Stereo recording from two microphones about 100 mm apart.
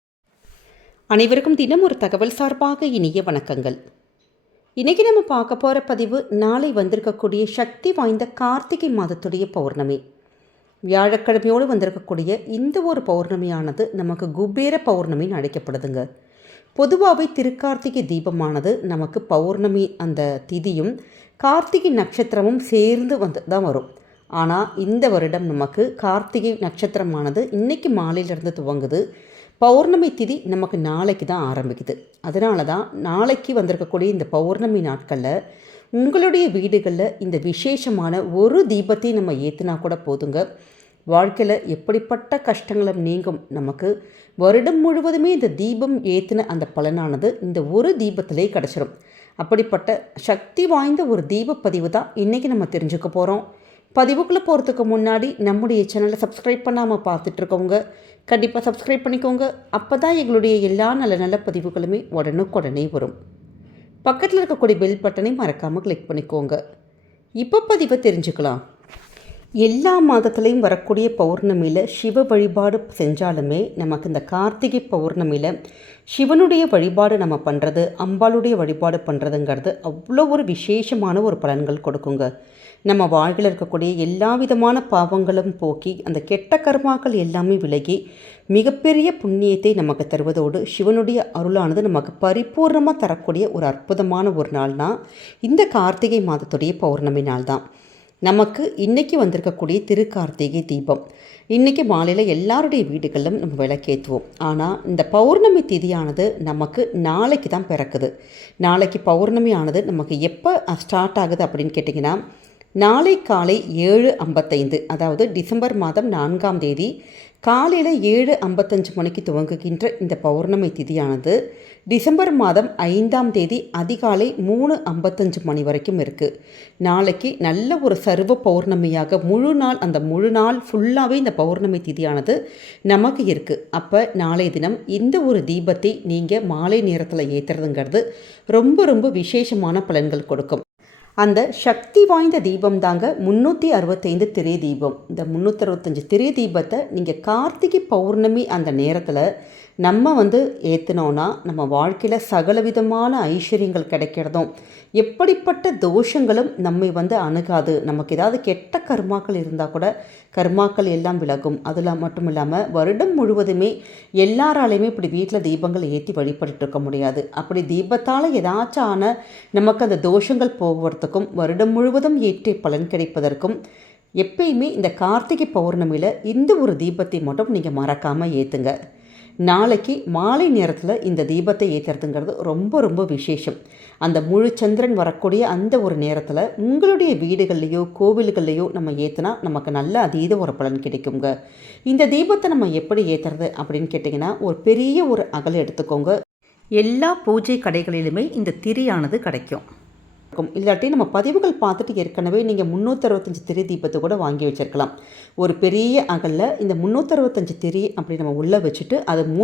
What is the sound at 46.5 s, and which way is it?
A woman's voice, 45° left (ahead or behind).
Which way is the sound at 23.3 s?
30° left (ahead or behind).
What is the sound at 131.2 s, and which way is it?
Speech, 65° left (ahead or behind).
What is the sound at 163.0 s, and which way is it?
Speech, 30° left (ahead or behind).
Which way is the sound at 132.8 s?
75° left (ahead or behind).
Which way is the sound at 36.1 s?
50° left (ahead or behind).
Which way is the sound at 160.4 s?
35° left (ahead or behind).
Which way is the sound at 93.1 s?
30° left (ahead or behind).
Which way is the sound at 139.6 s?
45° left (ahead or behind).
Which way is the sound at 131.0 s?
90° left.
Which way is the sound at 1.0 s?
90° left.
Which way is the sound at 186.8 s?
35° left (ahead or behind).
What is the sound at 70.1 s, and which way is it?
Speech, 25° left (ahead or behind).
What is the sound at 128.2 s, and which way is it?
Speech, 70° left (ahead or behind).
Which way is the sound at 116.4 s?
40° left (ahead or behind).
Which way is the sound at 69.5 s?
30° left (ahead or behind).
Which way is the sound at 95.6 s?
40° left (ahead or behind).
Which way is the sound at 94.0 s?
25° left (ahead or behind).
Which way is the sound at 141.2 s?
30° left (ahead or behind).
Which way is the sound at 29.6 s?
45° left (ahead or behind).